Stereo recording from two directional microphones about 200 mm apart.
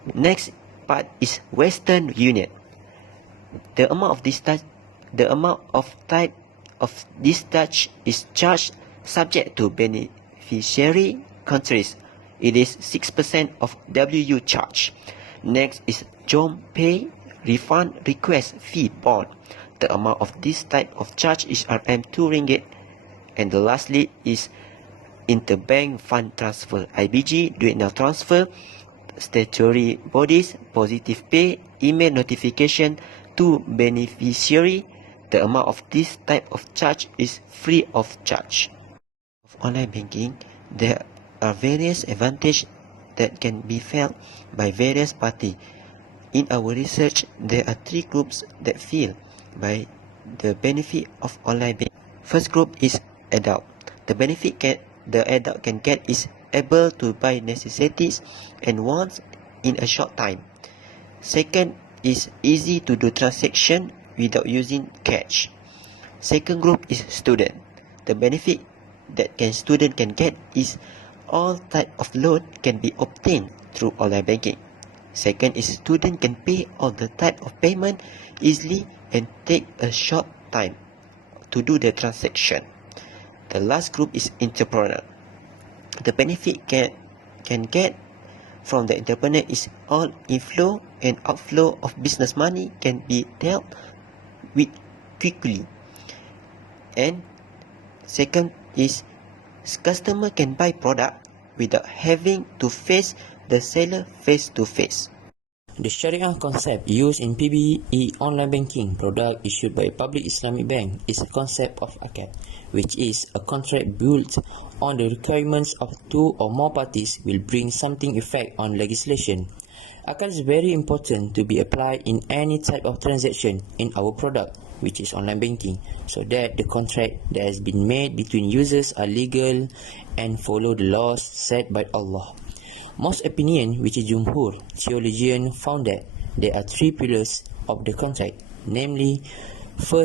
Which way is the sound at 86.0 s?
40° right (ahead or behind).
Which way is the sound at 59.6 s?
40° right (ahead or behind).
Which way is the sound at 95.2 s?
35° right (ahead or behind).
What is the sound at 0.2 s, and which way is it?
Speech, 50° right (ahead or behind).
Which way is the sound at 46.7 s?
45° right (ahead or behind).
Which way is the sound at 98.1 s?
40° right (ahead or behind).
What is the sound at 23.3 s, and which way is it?
Speech, 50° right (ahead or behind).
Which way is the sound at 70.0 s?
35° right (ahead or behind).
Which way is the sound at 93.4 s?
40° right (ahead or behind).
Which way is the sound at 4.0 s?
45° right (ahead or behind).